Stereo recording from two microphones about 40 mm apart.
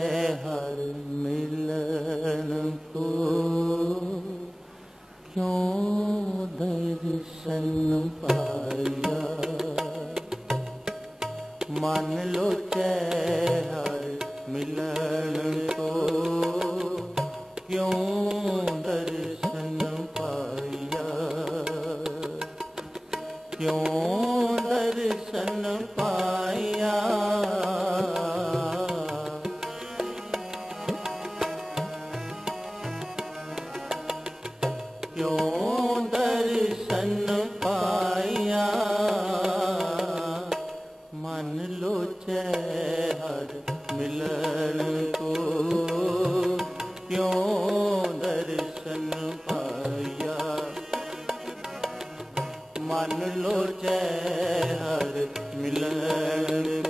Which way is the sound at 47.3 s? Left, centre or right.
Centre.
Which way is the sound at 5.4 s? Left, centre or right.
Centre.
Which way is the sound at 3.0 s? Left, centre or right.
Left.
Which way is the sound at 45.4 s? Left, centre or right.
Centre.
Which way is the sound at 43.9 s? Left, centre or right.
Centre.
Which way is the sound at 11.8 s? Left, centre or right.
Centre.